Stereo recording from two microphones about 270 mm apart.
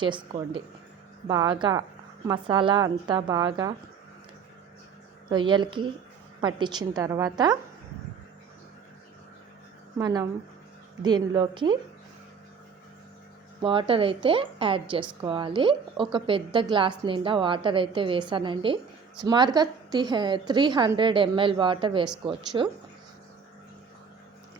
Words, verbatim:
చేసుకోండి. బాగా మసాలా అంతా బాగా రొయ్యలకి పట్టించిన తర్వాత మనం దీనిలోకి వాటర్ అయితే యాడ్ చేసుకోవాలి. ఒక పెద్ద గ్లాస్ నిండా వాటర్ అయితే వేసానండి. సుమారుగా త్రీ హండ్రెడ్ ఎంఎల్ వాటర్ వేసుకోవచ్చు.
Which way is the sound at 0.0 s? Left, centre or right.
Centre.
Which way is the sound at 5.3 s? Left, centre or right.
Centre.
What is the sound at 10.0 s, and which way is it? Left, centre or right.
A woman's voice, centre.